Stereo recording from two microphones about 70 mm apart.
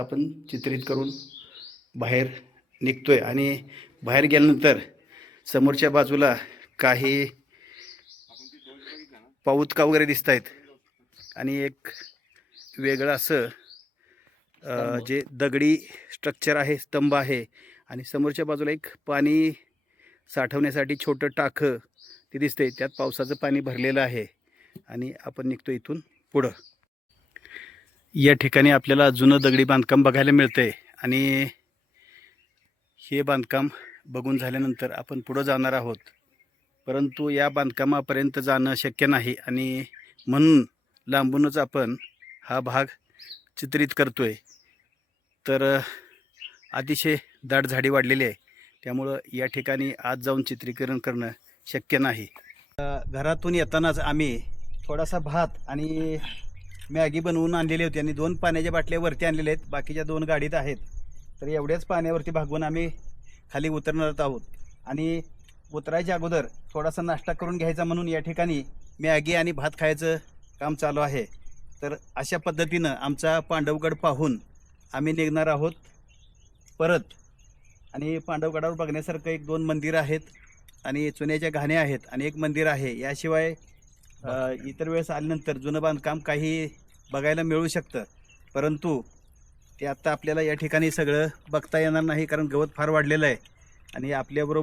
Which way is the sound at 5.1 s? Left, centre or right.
Right.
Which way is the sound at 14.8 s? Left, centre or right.
Right.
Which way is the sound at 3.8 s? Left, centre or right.
Right.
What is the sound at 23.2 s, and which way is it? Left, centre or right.
Speech, centre.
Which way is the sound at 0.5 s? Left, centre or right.
Right.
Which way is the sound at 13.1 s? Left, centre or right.
Right.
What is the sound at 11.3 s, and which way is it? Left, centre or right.
Speech, right.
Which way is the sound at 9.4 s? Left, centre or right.
Right.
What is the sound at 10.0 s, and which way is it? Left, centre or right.
A man's voice, right.